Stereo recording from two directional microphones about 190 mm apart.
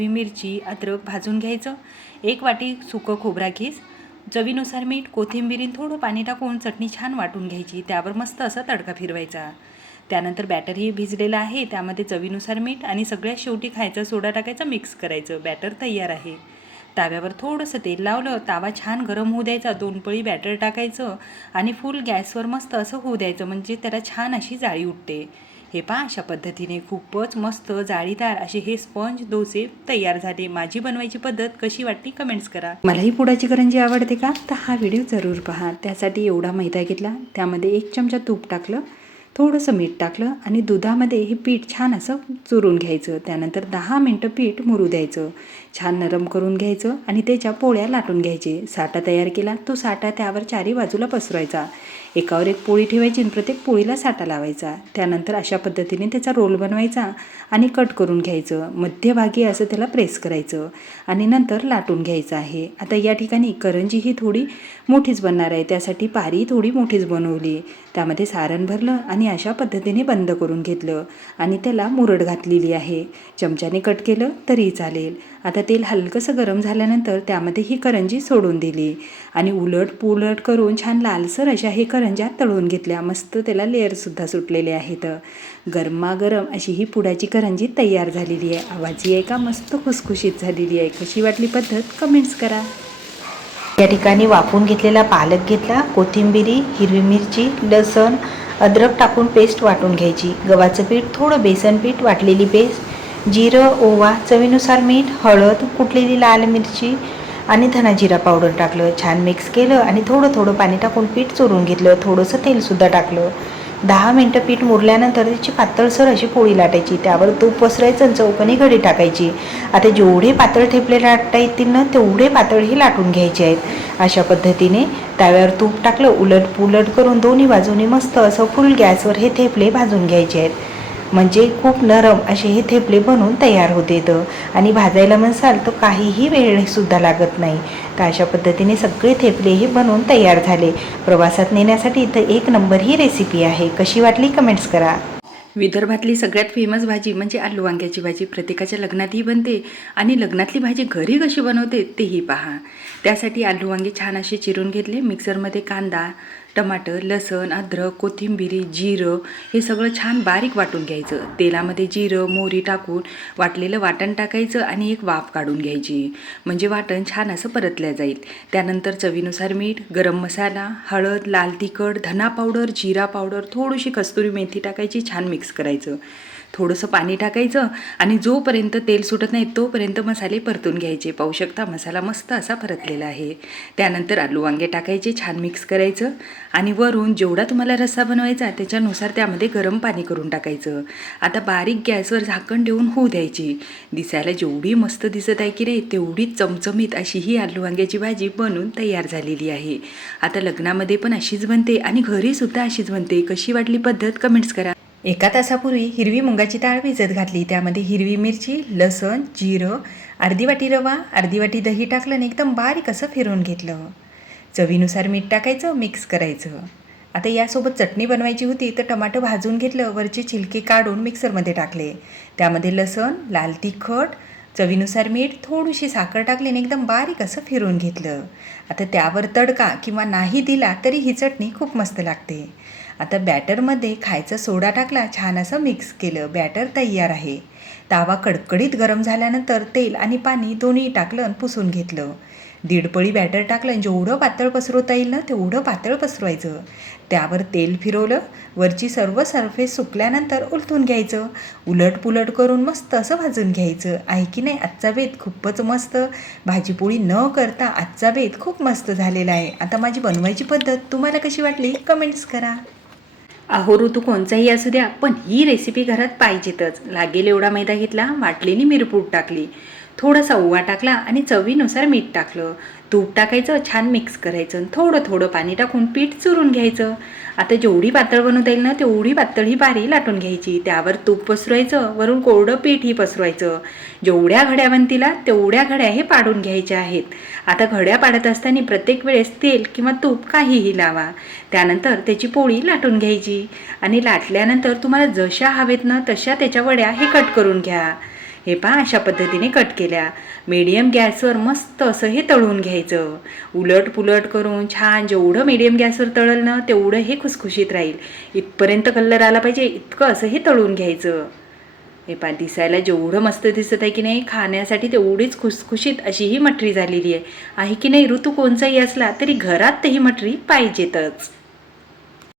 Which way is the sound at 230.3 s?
15° right (ahead or behind).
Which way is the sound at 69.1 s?
15° right (ahead or behind).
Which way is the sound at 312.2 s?
10° right (ahead or behind).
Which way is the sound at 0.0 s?
10° right (ahead or behind).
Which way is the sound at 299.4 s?
10° right (ahead or behind).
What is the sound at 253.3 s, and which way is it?
A woman's voice, 15° right (ahead or behind).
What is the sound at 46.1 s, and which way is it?
Speech, 15° right (ahead or behind).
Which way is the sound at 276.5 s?
10° right (ahead or behind).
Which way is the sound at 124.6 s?
Centre (ahead or behind).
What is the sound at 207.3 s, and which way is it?
A woman's voice, 15° right (ahead or behind).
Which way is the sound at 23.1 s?
10° right (ahead or behind).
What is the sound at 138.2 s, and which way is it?
A woman's voice, 5° right (ahead or behind).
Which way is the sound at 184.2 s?
5° right (ahead or behind).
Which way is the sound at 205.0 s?
15° right (ahead or behind).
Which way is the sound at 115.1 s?
Centre (ahead or behind).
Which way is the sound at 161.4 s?
5° right (ahead or behind).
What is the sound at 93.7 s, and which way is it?
A woman's voice, 5° right (ahead or behind).